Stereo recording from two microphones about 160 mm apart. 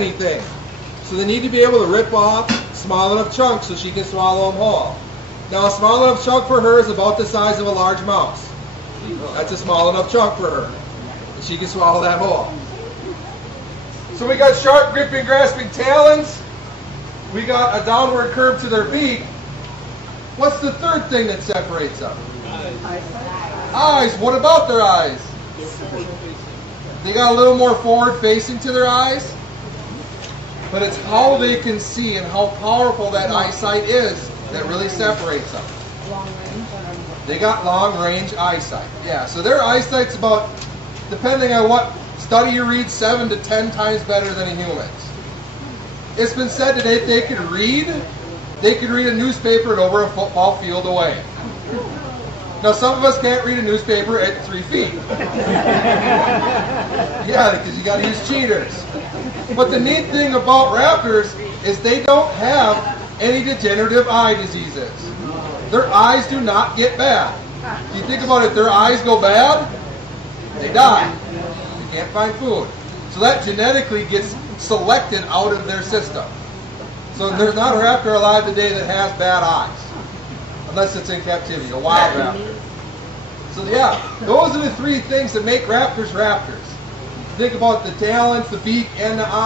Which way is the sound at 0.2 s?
35° left (ahead or behind).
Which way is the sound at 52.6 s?
25° right (ahead or behind).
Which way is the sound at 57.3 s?
25° right (ahead or behind).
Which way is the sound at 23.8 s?
25° right (ahead or behind).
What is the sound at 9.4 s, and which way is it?
A man's voice, 40° left (ahead or behind).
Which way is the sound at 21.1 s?
30° right (ahead or behind).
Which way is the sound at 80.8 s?
25° right (ahead or behind).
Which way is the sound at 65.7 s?
25° right (ahead or behind).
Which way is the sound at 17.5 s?
10° right (ahead or behind).